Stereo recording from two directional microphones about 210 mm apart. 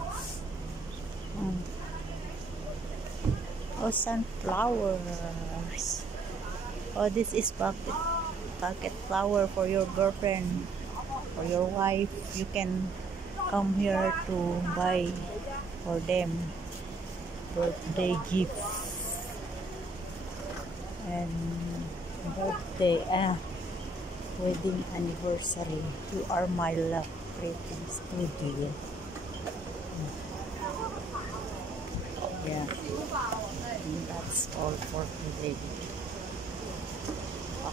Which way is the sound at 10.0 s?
15° right (ahead or behind).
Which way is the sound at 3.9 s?
10° left (ahead or behind).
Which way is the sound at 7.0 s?
5° right (ahead or behind).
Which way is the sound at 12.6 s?
5° right (ahead or behind).